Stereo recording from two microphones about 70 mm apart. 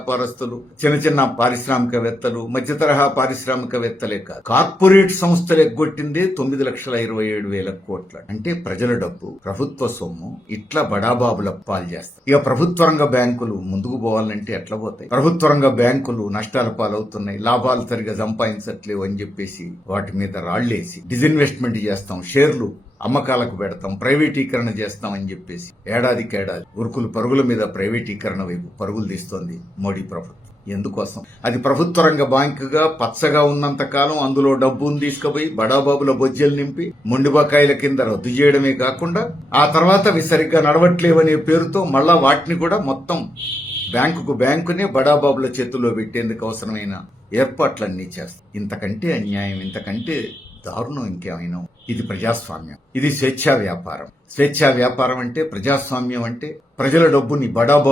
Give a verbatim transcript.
వ్యాపారస్తులు, చిన్న చిన్న పారిశ్రామికవేత్తలు, మధ్య తరహా పారిశ్రామికవేత్తలే కాదు, కార్పొరేట్ సంస్థలు ఎగ్గొట్టిందే తొమ్మిది లక్షల ఇరవై ఏడు వేల కోట్ల. అంటే ప్రజల డబ్బు, ప్రభుత్వ సొమ్ము ఇట్లా బడాబాబుల పాలు చేస్తారు. ఇక ప్రభుత్వ రంగ బ్యాంకులు ముందుకు పోవాలంటే ఎట్లా పోతాయి? ప్రభుత్వ రంగ బ్యాంకులు నష్టాల పాలవుతున్నాయి, లాభాలు సరిగా సంపాదించట్లేవు అని చెప్పేసి వాటి మీద రాళ్లేసి డిజిన్వెస్ట్మెంట్ చేస్తాం, షేర్లు అమ్మకాలకు పెడతాం, ప్రైవేటీకరణ చేస్తాం అని చెప్పేసి ఏడాదికి ఏడాది ఉరుకులు పరుగుల మీద ప్రైవేటీకరణ వైపు పరుగులు తీస్తోంది మోడీ ప్రభుత్వం. ఎందుకోసం? అది ప్రభుత్వ రంగ బ్యాంకుగా పచ్చగా ఉన్నంత కాలం అందులో డబ్బును తీసుకుపోయి బడాబాబుల బొజ్జలు నింపి మొండి బకాయిల కింద రద్దు చేయడమే కాకుండా ఆ తర్వాత అవి సరిగ్గా నడవట్లేవనే పేరుతో మళ్ళా వాటిని కూడా మొత్తం బ్యాంకుకు బ్యాంకునే బడాబాబుల చేతుల్లో పెట్టేందుకు అవసరమైన ఏర్పాట్లన్నీ చేస్తాం. ఇంతకంటే అన్యాయం, ఇంతకంటే దారుణం ఇంకేమైనా? ఇది ప్రజాస్వామ్యం, ఇది స్వేచ్ఛా వ్యాపారం. స్వేచ్ఛా వ్యాపారం అంటే, ప్రజాస్వామ్యం అంటే ప్రజల డబ్బుని బడాబాబు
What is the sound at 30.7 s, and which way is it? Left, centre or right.
A man's voice, left.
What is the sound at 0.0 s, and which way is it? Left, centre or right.
Speech, left.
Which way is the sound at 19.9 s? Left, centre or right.
Left.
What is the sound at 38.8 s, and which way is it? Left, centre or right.
Speech, left.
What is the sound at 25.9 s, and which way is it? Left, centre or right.
A man's voice, left.